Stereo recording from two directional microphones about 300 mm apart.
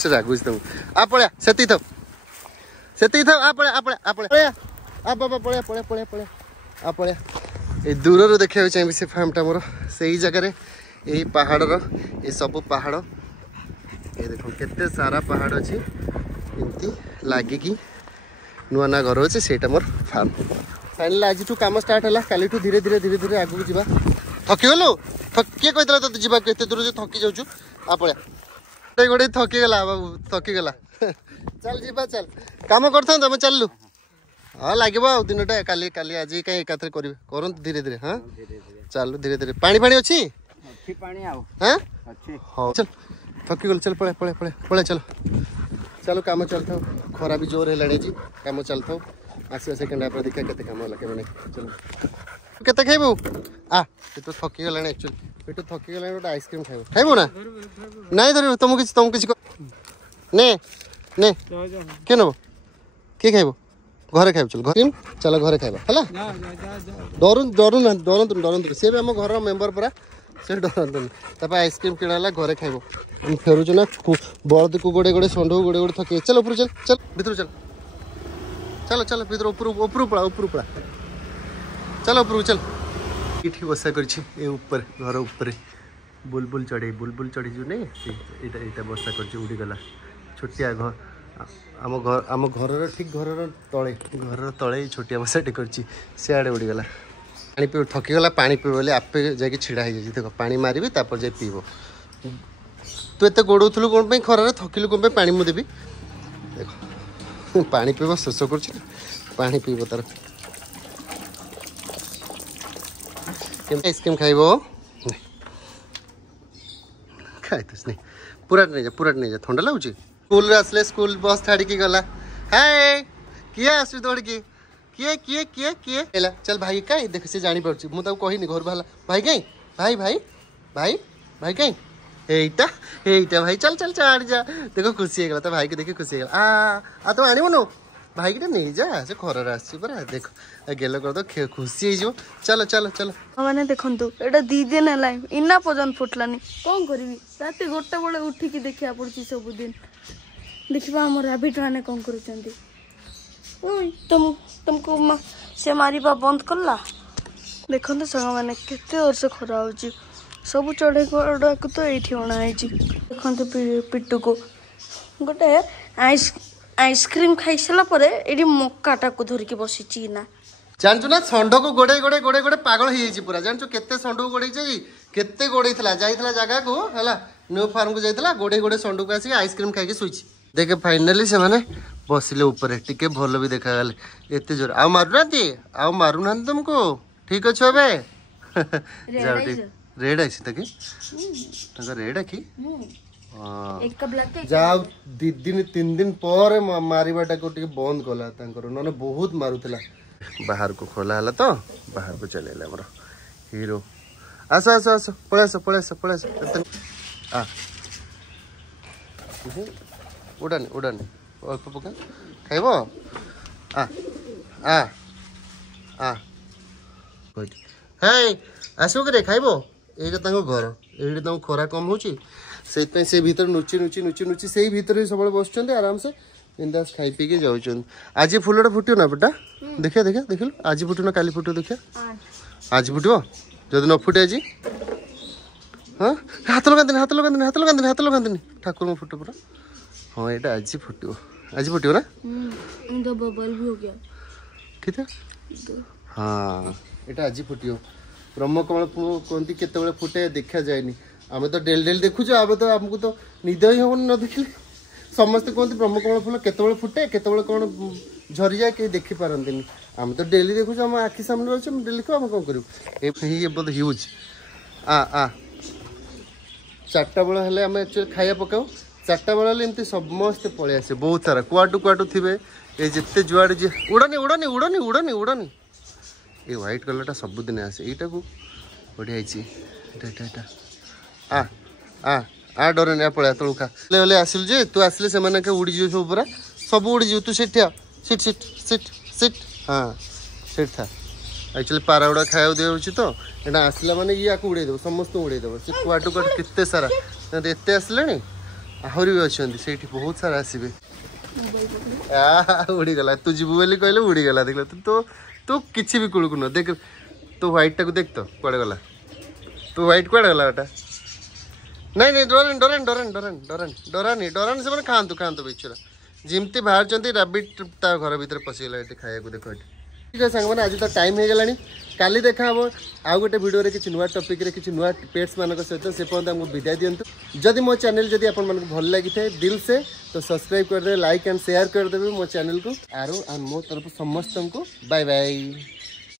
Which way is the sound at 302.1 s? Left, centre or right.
Left.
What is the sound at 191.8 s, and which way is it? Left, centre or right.
Speech, centre.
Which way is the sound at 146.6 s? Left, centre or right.
Centre.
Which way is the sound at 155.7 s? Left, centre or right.
Centre.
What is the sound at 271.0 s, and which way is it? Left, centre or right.
A man's voice, centre.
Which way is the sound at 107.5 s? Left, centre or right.
Centre.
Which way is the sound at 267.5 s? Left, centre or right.
Centre.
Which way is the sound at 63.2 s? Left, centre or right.
Centre.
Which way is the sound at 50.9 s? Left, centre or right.
Centre.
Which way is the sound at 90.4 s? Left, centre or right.
Centre.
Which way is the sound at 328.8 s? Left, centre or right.
Centre.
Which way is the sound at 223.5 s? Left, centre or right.
Centre.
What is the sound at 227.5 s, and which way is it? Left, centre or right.
A woman's voice, centre.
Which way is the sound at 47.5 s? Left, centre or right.
Left.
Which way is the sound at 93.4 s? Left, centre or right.
Centre.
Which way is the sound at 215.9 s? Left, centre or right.
Centre.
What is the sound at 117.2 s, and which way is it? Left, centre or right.
Speech, centre.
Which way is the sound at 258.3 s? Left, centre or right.
Centre.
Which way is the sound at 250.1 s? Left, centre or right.
Centre.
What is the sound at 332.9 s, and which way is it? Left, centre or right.
Speech, centre.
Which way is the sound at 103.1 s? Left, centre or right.
Centre.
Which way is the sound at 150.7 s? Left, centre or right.
Centre.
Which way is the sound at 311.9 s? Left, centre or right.
Centre.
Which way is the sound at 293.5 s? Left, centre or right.
Centre.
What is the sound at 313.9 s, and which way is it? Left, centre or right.
Speech, centre.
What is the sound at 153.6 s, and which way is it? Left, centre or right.
Speech, centre.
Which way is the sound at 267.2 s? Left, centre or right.
Centre.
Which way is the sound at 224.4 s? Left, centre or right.
Centre.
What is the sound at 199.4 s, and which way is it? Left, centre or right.
Speech, centre.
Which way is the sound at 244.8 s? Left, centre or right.
Centre.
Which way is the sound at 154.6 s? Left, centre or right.
Left.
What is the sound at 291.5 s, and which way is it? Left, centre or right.
Speech, centre.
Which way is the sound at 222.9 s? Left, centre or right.
Left.